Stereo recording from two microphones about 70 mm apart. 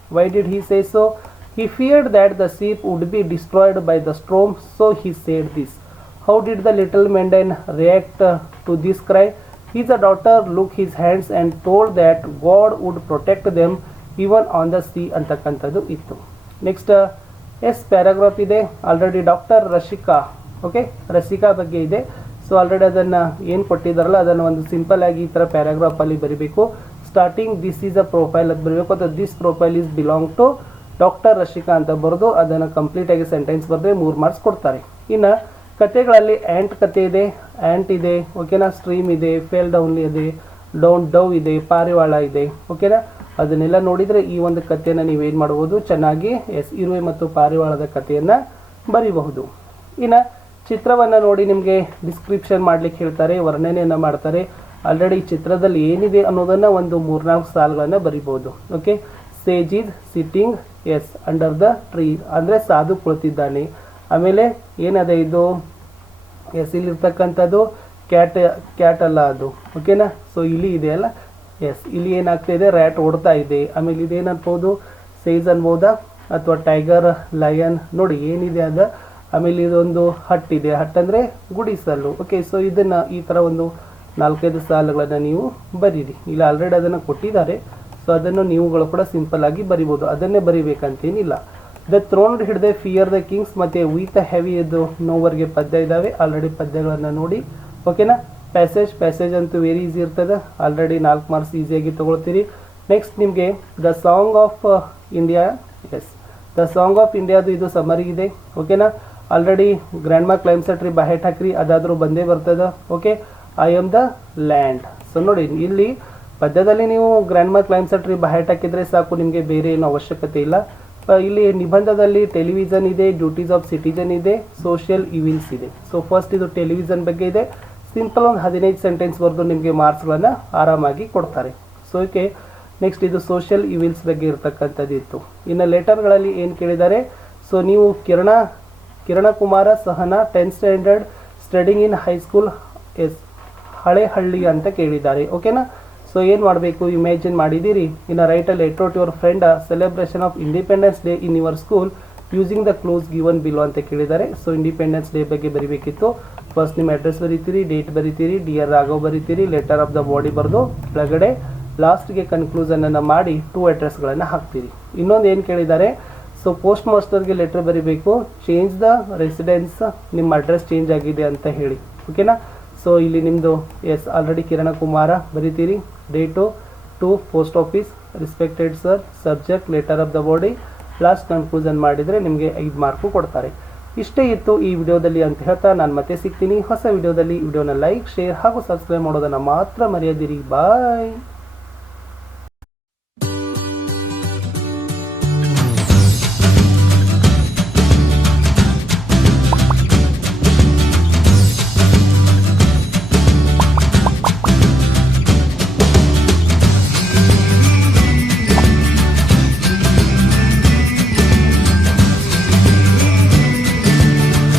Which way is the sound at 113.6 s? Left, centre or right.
Centre.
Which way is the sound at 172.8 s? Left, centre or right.
Centre.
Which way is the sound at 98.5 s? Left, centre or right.
Centre.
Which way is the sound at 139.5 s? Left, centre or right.
Centre.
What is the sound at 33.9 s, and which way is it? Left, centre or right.
Speech, centre.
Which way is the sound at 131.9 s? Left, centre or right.
Centre.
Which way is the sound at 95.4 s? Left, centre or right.
Left.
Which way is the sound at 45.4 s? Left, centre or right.
Centre.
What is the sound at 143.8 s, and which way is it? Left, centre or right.
Speech, centre.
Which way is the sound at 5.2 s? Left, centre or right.
Left.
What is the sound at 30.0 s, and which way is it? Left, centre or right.
Speech, centre.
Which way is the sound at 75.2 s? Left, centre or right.
Centre.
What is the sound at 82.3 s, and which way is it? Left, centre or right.
Speech, centre.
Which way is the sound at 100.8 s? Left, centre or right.
Left.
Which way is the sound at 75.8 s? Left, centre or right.
Centre.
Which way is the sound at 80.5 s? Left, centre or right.
Left.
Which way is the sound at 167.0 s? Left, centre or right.
Centre.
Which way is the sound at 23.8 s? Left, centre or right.
Centre.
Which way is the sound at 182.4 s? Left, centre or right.
Centre.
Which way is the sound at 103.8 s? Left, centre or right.
Centre.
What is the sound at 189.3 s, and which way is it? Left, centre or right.
A man's voice, centre.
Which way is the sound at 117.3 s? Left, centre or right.
Centre.